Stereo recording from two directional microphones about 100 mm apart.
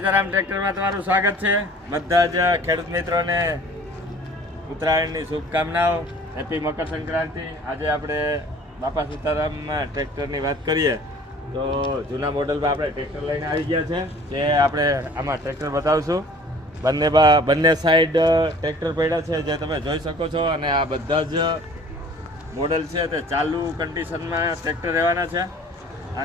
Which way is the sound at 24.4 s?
35° right (ahead or behind).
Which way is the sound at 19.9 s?
60° right (ahead or behind).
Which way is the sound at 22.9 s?
35° right (ahead or behind).